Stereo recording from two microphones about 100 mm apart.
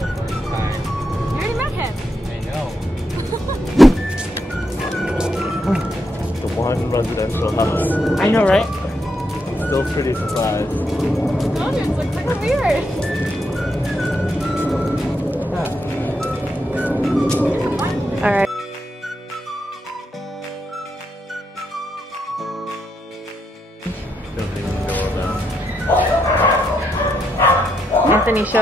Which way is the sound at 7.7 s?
20° left (ahead or behind).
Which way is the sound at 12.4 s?
5° right (ahead or behind).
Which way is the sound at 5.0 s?
10° right (ahead or behind).